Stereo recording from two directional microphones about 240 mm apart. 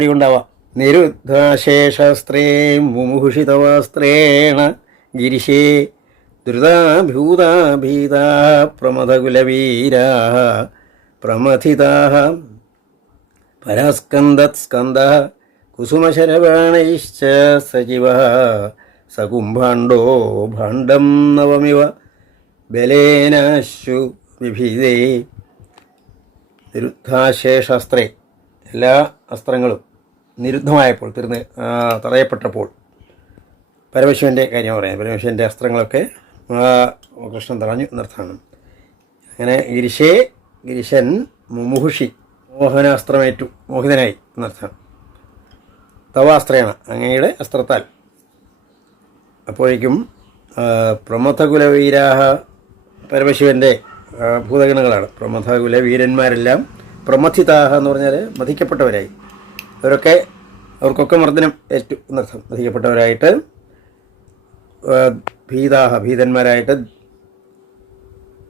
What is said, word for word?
ഉണ്ടാവാം. നിരുദ്ധാശേഷസ്ത്രേ മുമുഹുഷിതവസ്ത്രേണ ഗിരിശേ ദ്രുതാഭൂതാഭീതാ പ്രമഥകുലവീരാः പ്രമഥിതാः പരാസ്കന്ദത്സ്കന്ദഃ കുസുമശരബാണൈശ്ച സജീവഃ സകുംഭാണ്ഡോ ഭാണ്ഡം നവമിവ ബലേനാശു വിഭിദേ. നിരുദ്ധാശേഷാസ്ത്രേ, എല്ലാ അസ്ത്രങ്ങളും നിരുദ്ധമായപ്പോൾ, തീർന്ന് തടയപ്പെട്ടപ്പോൾ, പരമശിവൻ്റെ കാര്യം പറയാം. പരമശിവൻ്റെ അസ്ത്രങ്ങളൊക്കെ കൃഷ്ണൻ തടഞ്ഞു എന്നർത്ഥമാണ്. അങ്ങനെ ഗിരിശേ, ഗിരിശൻ മുമുഹുഷി, മോഹനാസ്ത്രമേറ്റു, മോഹിതനായി എന്നർത്ഥം. തവാസ്ത്രേണ, അങ്ങയുടെ അസ്ത്രത്താൽ. അപ്പോഴേക്കും പ്രമഥകുലവീരാഹ, പരമശിവൻ്റെ ഭൂതഗണങ്ങളാണ്. പ്രമഥകുലവീരന്മാരെല്ലാം പ്രമഥിതാഹ എന്ന് പറഞ്ഞാൽ മഥിക്കപ്പെട്ടവരായി. അവരൊക്കെ അവർക്കൊക്കെ മർദ്ദനം ഏറ്റു എന്നർത്ഥം. മഥിക്കപ്പെട്ടവരായിട്ട്, ഭീതാഹ ഭീതന്മാരായിട്ട്,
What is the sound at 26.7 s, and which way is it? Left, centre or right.
Speech, centre.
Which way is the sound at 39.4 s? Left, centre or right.
Right.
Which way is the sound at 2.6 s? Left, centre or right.
Right.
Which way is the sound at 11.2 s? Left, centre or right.
Right.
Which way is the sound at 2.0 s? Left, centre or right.
Right.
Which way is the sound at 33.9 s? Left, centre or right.
Right.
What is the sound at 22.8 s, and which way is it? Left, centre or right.
Speech, right.